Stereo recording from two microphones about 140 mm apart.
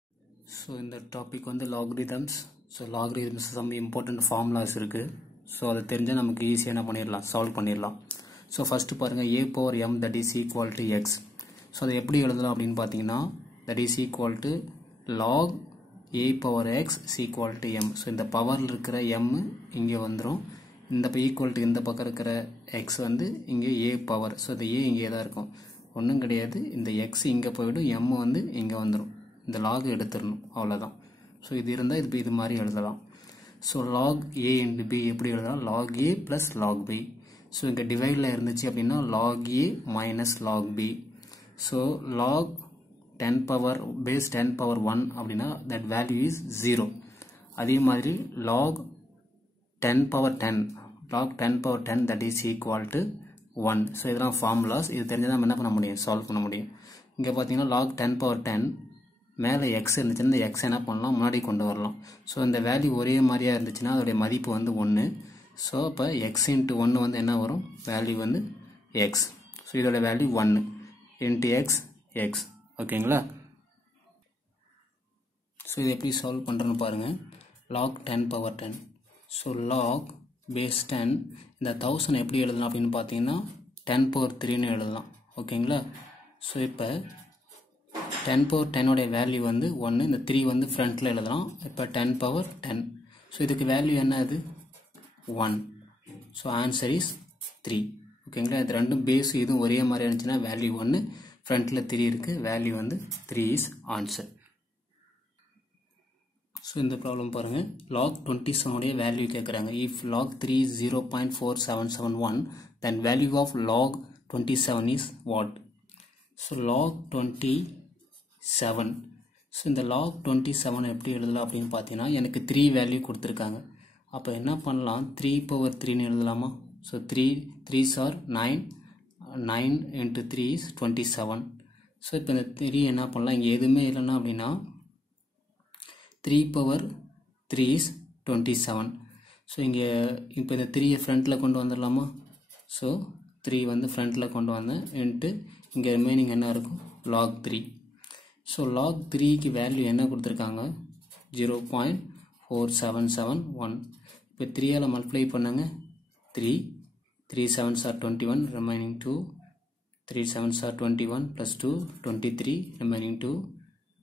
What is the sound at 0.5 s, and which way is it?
Speech, 25° left (ahead or behind).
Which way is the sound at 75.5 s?
15° left (ahead or behind).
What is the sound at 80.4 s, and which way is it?
Speech, 45° left (ahead or behind).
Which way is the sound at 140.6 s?
40° left (ahead or behind).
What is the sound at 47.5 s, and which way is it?
Speech, 20° left (ahead or behind).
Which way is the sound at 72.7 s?
15° right (ahead or behind).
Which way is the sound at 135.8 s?
35° left (ahead or behind).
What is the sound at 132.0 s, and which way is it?
Speech, 40° left (ahead or behind).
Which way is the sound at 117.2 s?
50° left (ahead or behind).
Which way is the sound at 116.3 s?
55° left (ahead or behind).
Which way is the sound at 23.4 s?
25° left (ahead or behind).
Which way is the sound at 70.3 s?
20° left (ahead or behind).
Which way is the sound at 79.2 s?
45° left (ahead or behind).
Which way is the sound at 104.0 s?
Centre (ahead or behind).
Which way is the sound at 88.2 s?
35° left (ahead or behind).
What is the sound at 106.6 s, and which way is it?
Speech, 30° left (ahead or behind).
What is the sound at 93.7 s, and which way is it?
Speech, 35° left (ahead or behind).